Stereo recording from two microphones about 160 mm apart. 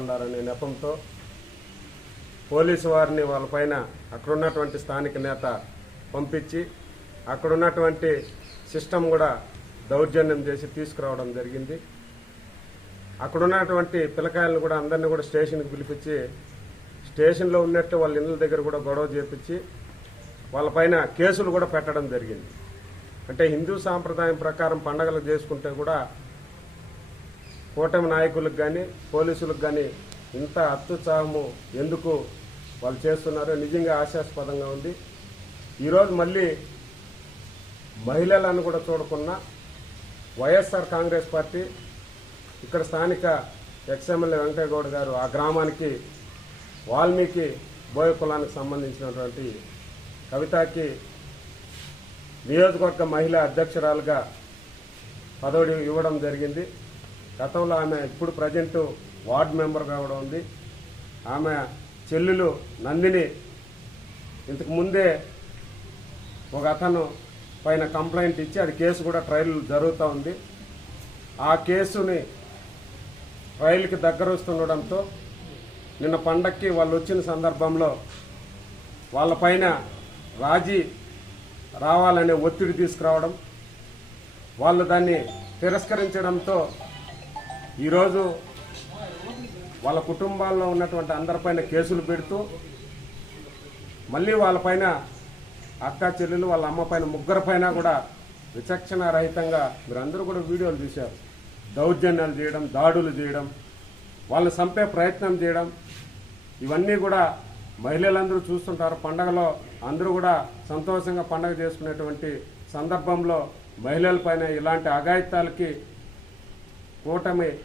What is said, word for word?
ఉన్నారనే నెపంతో పోలీసు వారిని వాళ్ళపైన అక్కడున్నటువంటి స్థానిక నేత పంపించి అక్కడున్నటువంటి సిస్టమ్ కూడా దౌర్జన్యం చేసి తీసుకురావడం జరిగింది. అక్కడున్నటువంటి పిల్లకాయలను కూడా అందరినీ కూడా స్టేషన్కి పిలిపించి స్టేషన్లో ఉన్నట్టు వాళ్ళ ఇళ్ళ దగ్గర కూడా గొడవ చేపించి వాళ్ళపైన కేసులు కూడా పెట్టడం జరిగింది. అంటే హిందూ సాంప్రదాయం ప్రకారం పండగలు చేసుకుంటే కూడా కూటమి నాయకులకు కానీ పోలీసులకు కానీ ఇంత అత్యుత్సాహము ఎందుకు వాళ్ళు చేస్తున్నారో నిజంగా హాస్యాస్పదంగా ఉంది. ఈరోజు మళ్ళీ మహిళలను కూడా చూడకుండా వైఎస్ఆర్ కాంగ్రెస్ పార్టీ ఇక్కడ స్థానిక ఎక్స్ఎమ్మెల్యే వెంకయ్యగౌడ్ గారు ఆ గ్రామానికి వాల్మీకి బోయ కులానికి సంబంధించినటువంటి కవితకి నియోజకవర్గ మహిళా అధ్యక్షురాలుగా పదవి ఇవ్వడం జరిగింది. గతంలో ఆమె ఇప్పుడు ప్రజెంట్ వార్డు మెంబర్గా కూడా ఉంది. ఆమె చెల్లెలు నందిని ఇంతకు ముందే ఒక అతను పైన కంప్లైంట్ ఇచ్చి అది కేసు కూడా ట్రయల్ జరుగుతూ ఉంది. ఆ కేసుని ట్రయల్కి దగ్గర వస్తుండడంతో నిన్న పండక్కి వాళ్ళు వచ్చిన సందర్భంలో వాళ్ళపైన రాజీ రావాలనే ఒత్తిడి తీసుకురావడం, వాళ్ళు దాన్ని తిరస్కరించడంతో ఈరోజు వాళ్ళ కుటుంబాల్లో ఉన్నటువంటి అందరిపైన కేసులు పెడుతూ మళ్ళీ వాళ్ళపైన అక్క చెల్లెలు వాళ్ళ అమ్మ పైన ముగ్గురు పైన కూడా విచక్షణ రహితంగా మీరందరూ కూడా వీడియోలు చూశారు. దౌర్జన్యాలు చేయడం, దాడులు చేయడం, వాళ్ళని చంపే ప్రయత్నం చేయడం, ఇవన్నీ కూడా మహిళలందరూ చూస్తుంటారు. పండగలో అందరూ కూడా సంతోషంగా పండగ చేసుకునేటువంటి సందర్భంలో మహిళల పైన ఇలాంటి అఘాయిత్యాలకి కూటమి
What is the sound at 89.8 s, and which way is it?
Speech, 15° left (ahead or behind).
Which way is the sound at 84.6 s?
20° left (ahead or behind).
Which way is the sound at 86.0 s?
10° left (ahead or behind).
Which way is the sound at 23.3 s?
Centre (ahead or behind).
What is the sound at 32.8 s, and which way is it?
Speech, 10° left (ahead or behind).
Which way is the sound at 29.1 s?
15° left (ahead or behind).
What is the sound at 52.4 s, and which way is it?
Speech, 15° left (ahead or behind).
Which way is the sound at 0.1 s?
10° left (ahead or behind).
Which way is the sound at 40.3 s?
15° left (ahead or behind).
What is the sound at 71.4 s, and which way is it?
Speech, 10° left (ahead or behind).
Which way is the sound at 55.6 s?
15° left (ahead or behind).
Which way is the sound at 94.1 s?
15° left (ahead or behind).